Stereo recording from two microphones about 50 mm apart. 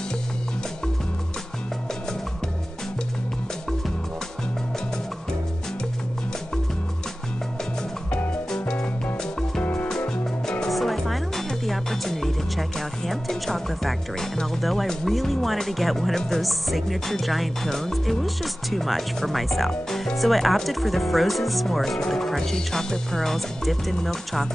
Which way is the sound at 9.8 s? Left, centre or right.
Centre.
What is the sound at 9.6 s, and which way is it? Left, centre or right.
Music, left.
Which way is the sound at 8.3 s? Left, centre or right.
Centre.